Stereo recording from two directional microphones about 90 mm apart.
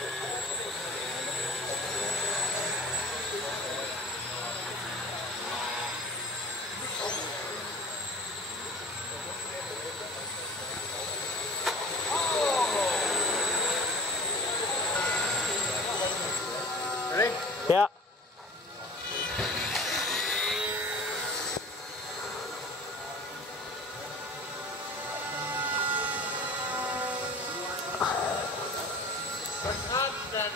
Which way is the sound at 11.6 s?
5° left (ahead or behind).